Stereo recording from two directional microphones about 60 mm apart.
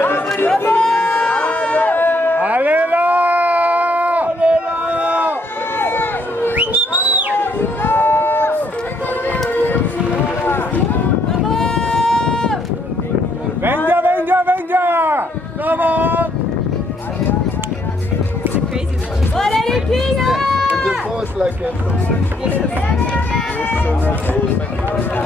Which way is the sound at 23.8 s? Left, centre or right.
Left.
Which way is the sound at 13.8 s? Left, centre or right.
Right.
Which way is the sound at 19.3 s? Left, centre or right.
Centre.